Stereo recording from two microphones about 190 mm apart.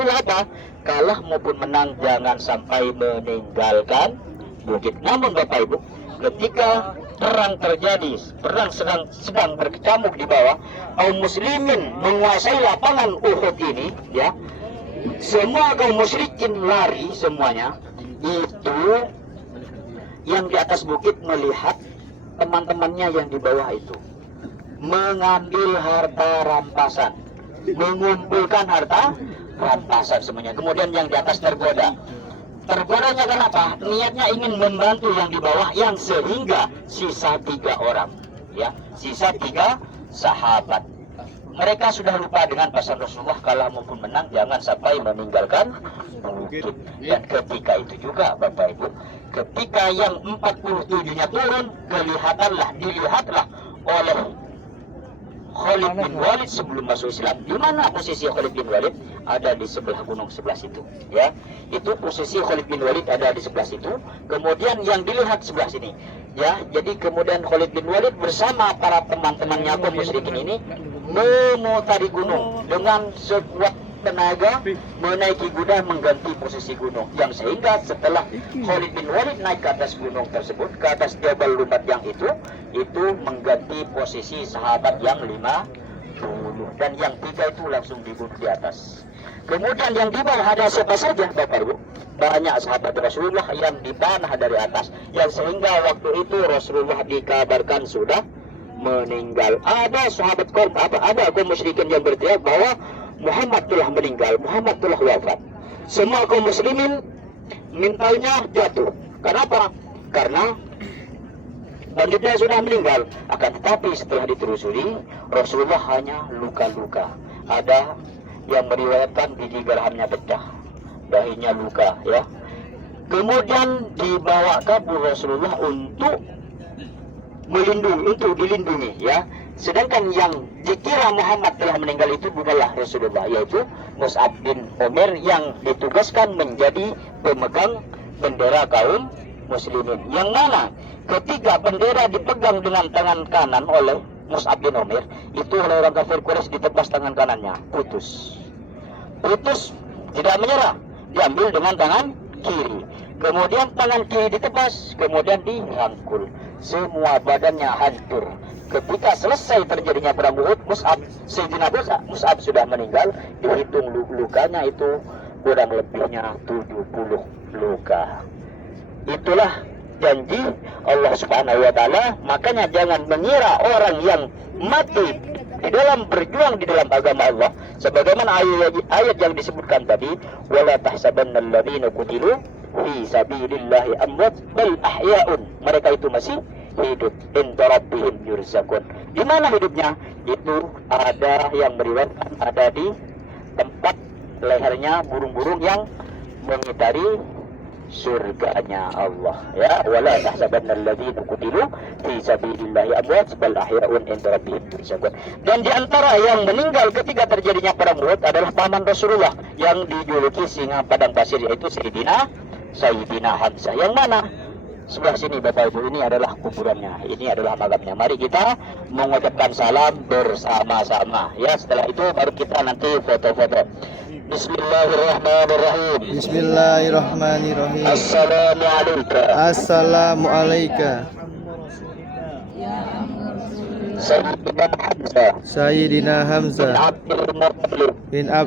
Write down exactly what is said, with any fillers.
apa? Kalah maupun menang, jangan sampai meninggalkan bukit. Namun Bapak Ibu, ketika perang terjadi, perang sedang sedang berkecamuk di bawah, kaum muslimin menguasai lapangan Uhud ini, ya, semua kaum musyrikin lari semuanya. Itu yang di atas bukit melihat teman-temannya yang di bawah itu mengambil harta rampasan, mengumpulkan harta rampasan semuanya. Kemudian yang di atas tergoda. Tergodanya kenapa? Niatnya ingin membantu yang di bawah, yang sehingga sisa tiga orang, ya, sisa tiga sahabat. Mereka sudah lupa dengan pesan Rasulullah, kalah maupun menang jangan sampai meninggalkan bukit. Dan ketika itu juga Bapak Ibu, ketika yang empat puluh tujuh-nya turun, kelihatanlah, dilihatlah oleh Khalid bin Walid sebelum masuk Islam. Di mana posisi Khalid bin Walid? Ada di sebelah gunung sebelah situ, ya. Itu posisi Khalid bin Walid ada di sebelah situ. Kemudian yang dilihat sebelah sini, ya. Jadi kemudian Khalid bin Walid bersama para teman-temannya kaum musyrikin ini memutari gunung dengan sekuat tenaga, menaiki kuda mengganti posisi gunung, yang sehingga setelah Khalid bin Walid naik ke atas gunung tersebut, ke atas Jabal Rumat yang itu, itu mengganti posisi sahabat yang lima puluh, dan yang tiga itu langsung dibunuh di atas. Kemudian yang di bawah ada siapa saja Bapak Ibu? Banyak sahabat Rasulullah yang dipanah dari atas, yang sehingga waktu itu Rasulullah dikabarkan sudah meninggal. Ada sahabat kaum apa ada kaum musyrikin yang berteriak bahwa Muhammad telah meninggal, Muhammad telah wafat. Semua kaum muslimin mentalnya jatuh. Kenapa? Karena baginda sudah meninggal. Akan tetapi setelah ditelusuri, Rasulullah hanya luka-luka. Ada yang meriwayatkan gigi gerahamnya pecah, dahinya luka, ya. Kemudian dibawa kabur Rasulullah untuk melindungi, untuk dilindungi, ya. Sedangkan yang dikira Muhammad telah meninggal itu bukanlah Rasulullah, yaitu Mus'ab bin Umair yang ditugaskan menjadi pemegang bendera kaum muslimin. Yang mana ketika bendera dipegang dengan tangan kanan oleh Mus'ab bin Umair, itu oleh orang kafir Quraisy ditebas tangan kanannya, putus. Putus, tidak menyerah, diambil dengan tangan kiri. Kemudian tangan kiri ditebas, kemudian dirangkul. Semua badannya hancur. Ketika selesai terjadinya perang Uhud, Mus'ab, Sayyidina Mus'ab sudah meninggal. Dihitung lukanya itu kurang lebihnya tujuh puluh luka. Itulah janji Allah Subhanahu wa taala. Makanya jangan mengira orang yang mati di dalam berjuang di dalam agama Allah, sebagaimana ayat, ayat yang disebutkan tadi, wala tahsabanna alladziina qutilu fi sabilillahi amwat bal ahya'un. Mereka itu masih hidup, inda rabbihim yurzaqun. Di mana hidupnya? Itu ada yang meriwayatkan ada di tempat lehernya burung-burung yang mengitari surganya Allah, ya. Wala tahsabanna alladziina qutilu fi sabilillahi amwat bal ahya'un inda rabbihim yurzaqun. Dan di antara yang meninggal ketika terjadinya perang Uhud adalah paman Rasulullah yang dijuluki singa padang pasir, yaitu Sayyidina Sayyidina Hamzah. Yang mana? Sebelah sini Bapak Ibu, ini adalah kuburannya, ini adalah makamnya. Mari kita mengucapkan salam bersama-sama, ya. Setelah itu baru kita nanti foto-foto. Bismillahirrahmanirrahim. Bismillahirrahmanirrahim. Assalamualaikum. Assalamualaikum. Sayyidina Hamzah. Sayyidina Hamzah bin Abdul Muttalib bin Abdul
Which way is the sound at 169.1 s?
10° right (ahead or behind).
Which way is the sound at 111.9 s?
35° right (ahead or behind).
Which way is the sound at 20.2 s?
30° right (ahead or behind).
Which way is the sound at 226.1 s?
15° right (ahead or behind).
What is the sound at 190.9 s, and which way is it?
A man's voice, 10° right (ahead or behind).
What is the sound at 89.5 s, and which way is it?
A man's voice, 20° right (ahead or behind).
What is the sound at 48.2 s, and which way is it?
A man's voice, 35° right (ahead or behind).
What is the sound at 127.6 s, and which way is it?
A man's voice, 35° right (ahead or behind).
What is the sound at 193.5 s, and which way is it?
Dog, 5° right (ahead or behind).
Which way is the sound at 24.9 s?
25° right (ahead or behind).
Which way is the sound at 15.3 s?
35° right (ahead or behind).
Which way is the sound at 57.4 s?
30° right (ahead or behind).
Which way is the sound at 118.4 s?
35° right (ahead or behind).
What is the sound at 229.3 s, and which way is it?
Speech, 15° right (ahead or behind).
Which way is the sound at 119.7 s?
35° right (ahead or behind).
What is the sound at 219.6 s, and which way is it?
Speech, 25° right (ahead or behind).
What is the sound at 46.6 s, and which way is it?
A man's voice, 60° right (ahead or behind).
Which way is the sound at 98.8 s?
40° right (ahead or behind).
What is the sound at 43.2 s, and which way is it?
Speech, 30° right (ahead or behind).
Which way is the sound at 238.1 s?
10° right (ahead or behind).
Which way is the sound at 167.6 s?
5° right (ahead or behind).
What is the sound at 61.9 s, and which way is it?
Speech, 25° right (ahead or behind).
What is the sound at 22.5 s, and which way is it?
Speech, 35° right (ahead or behind).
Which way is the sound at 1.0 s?
25° right (ahead or behind).